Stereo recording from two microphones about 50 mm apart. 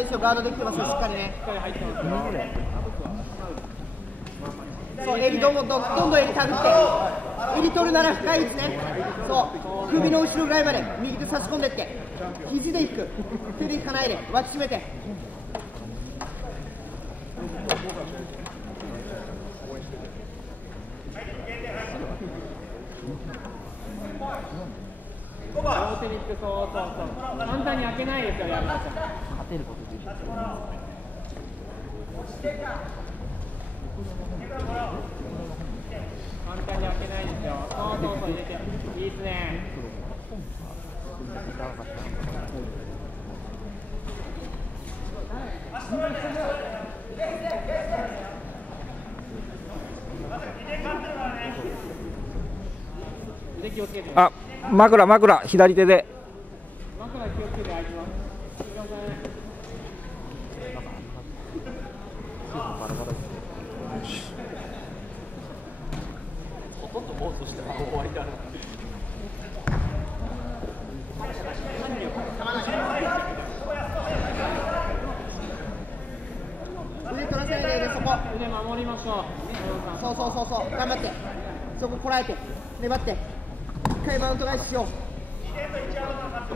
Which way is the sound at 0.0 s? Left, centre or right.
Right.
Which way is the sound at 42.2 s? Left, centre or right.
Left.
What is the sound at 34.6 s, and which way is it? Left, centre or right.
A man's voice, left.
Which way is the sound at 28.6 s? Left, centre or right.
Left.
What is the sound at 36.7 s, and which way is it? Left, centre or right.
Speech, right.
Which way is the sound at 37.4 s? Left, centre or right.
Right.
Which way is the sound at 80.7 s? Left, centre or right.
Right.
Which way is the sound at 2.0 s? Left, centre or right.
Left.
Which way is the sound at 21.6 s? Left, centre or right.
Left.